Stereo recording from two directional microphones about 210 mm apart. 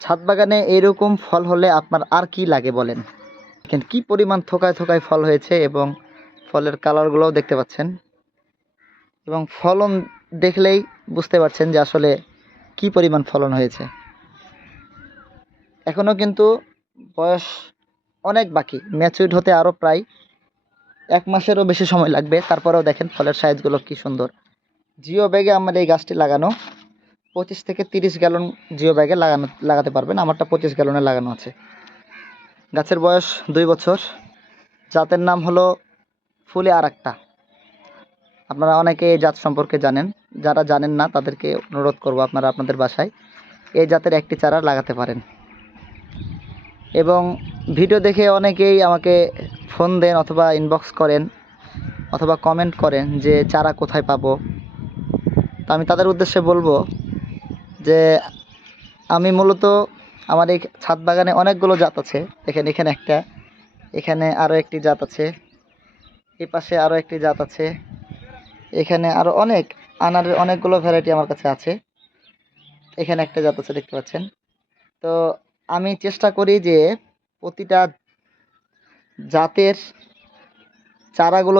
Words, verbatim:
ছাদ বাগানে এরকম ফল হলে আপনার আর কি লাগে বলেন। দেখেন কি পরিমাণ থোকায় থোকায় ফল হয়েছে এবং ফলের কালারগুলোও দেখতে পাচ্ছেন এবং ফলন দেখলেই বুঝতে পারছেন যে আসলে কি পরিমাণ ফলন হয়েছে। এখনও কিন্তু বয়স অনেক বাকি, ম্যাচিউরড হতে আরও প্রায় এক মাসেরও বেশি সময় লাগবে। তারপরেও দেখেন ফলের সাইজগুলো কি সুন্দর। জিও ব্যাগে আমার এই গাছটি লাগানো, পঁচিশ থেকে তিরিশ গ্যালন জিও ব্যাগে লাগানো লাগাতে পারবেন। আমারটা পঁচিশ গ্যালনে লাগানো আছে। গাছের বয়স দুই বছর। জাতের নাম হলো ফুলে আর একটা। আপনারা অনেকে এই জাত সম্পর্কে জানেন, যারা জানেন না তাদেরকে অনুরোধ করব আপনারা আপনাদের বাসায় এই জাতের একটি চারা লাগাতে পারেন। এবং ভিডিও দেখে অনেকেই আমাকে ফোন দেন অথবা ইনবক্স করেন অথবা কমেন্ট করেন যে চারা কোথায় পাবো। তো আমি তাদের উদ্দেশ্যে বলবো যে আমি মূলত আমার এই ছাদ বাগানে অনেকগুলো জাত আছে। দেখেন এখানে একটা, এখানে আরও একটি জাত আছে, এই পাশে আরও একটি জাত আছে, এখানে আরও অনেক আনারের অনেকগুলো ভ্যারাইটি আমার কাছে আছে। এখানে একটা জাত আছে দেখতে পাচ্ছেন। তো আমি চেষ্টা করি যে প্রতিটা জাতের চারাগুলো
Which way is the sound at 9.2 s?
5° right (ahead or behind).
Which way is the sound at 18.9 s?
10° right (ahead or behind).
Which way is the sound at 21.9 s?
20° right (ahead or behind).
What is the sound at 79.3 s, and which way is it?
A man's voice, 5° right (ahead or behind).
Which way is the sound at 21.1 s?
25° right (ahead or behind).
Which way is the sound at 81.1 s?
10° right (ahead or behind).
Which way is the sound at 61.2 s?
5° right (ahead or behind).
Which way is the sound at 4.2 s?
5° right (ahead or behind).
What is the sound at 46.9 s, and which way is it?
Speech, 10° right (ahead or behind).